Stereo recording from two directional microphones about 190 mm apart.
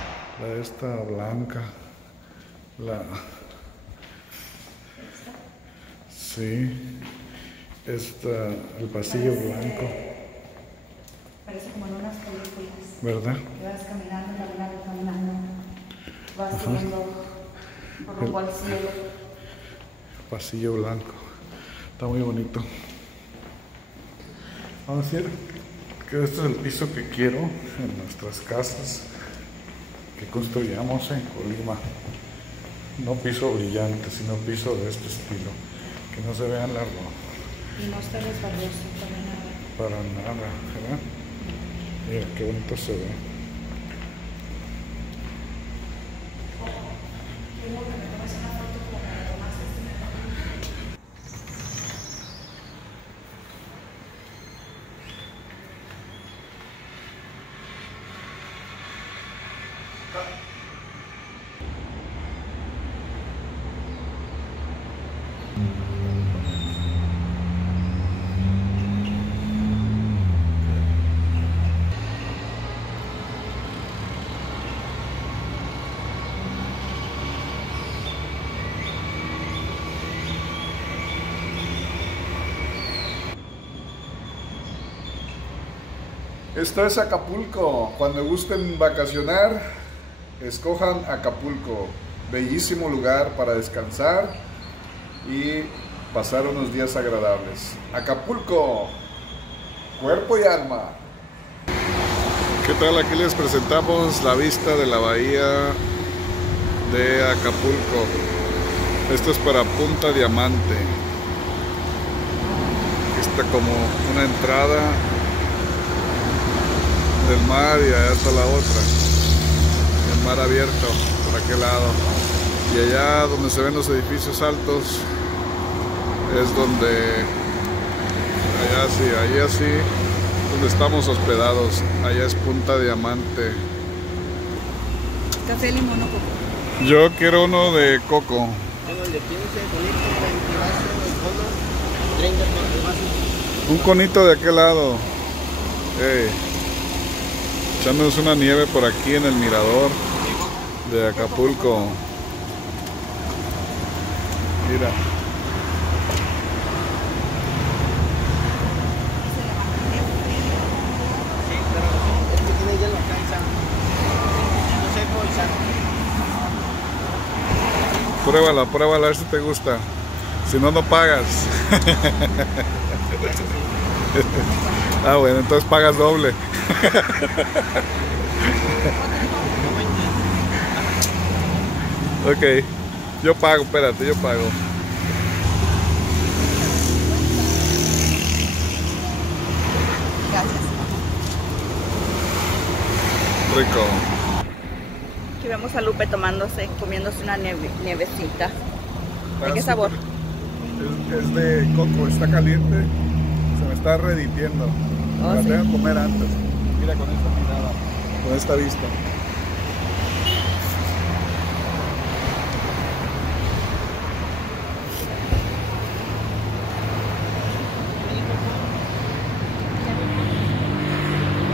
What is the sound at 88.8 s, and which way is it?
Speech, 15° right (ahead or behind).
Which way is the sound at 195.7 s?
5° right (ahead or behind).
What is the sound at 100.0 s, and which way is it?
Speech, 15° right (ahead or behind).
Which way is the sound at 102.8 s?
Centre (ahead or behind).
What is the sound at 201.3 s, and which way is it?
Speech, 10° right (ahead or behind).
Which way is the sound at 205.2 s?
10° right (ahead or behind).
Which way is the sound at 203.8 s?
10° right (ahead or behind).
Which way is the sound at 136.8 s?
Centre (ahead or behind).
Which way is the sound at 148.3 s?
5° right (ahead or behind).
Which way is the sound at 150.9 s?
Centre (ahead or behind).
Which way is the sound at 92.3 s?
20° right (ahead or behind).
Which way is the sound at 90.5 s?
15° right (ahead or behind).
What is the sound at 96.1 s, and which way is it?
Speech, 20° right (ahead or behind).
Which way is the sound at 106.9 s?
Centre (ahead or behind).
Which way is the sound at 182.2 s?
5° right (ahead or behind).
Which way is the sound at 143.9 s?
15° right (ahead or behind).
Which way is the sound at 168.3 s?
5° right (ahead or behind).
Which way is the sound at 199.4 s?
10° right (ahead or behind).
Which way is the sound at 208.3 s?
20° right (ahead or behind).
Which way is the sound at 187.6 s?
60° right (ahead or behind).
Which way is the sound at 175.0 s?
5° right (ahead or behind).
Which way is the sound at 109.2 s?
Centre (ahead or behind).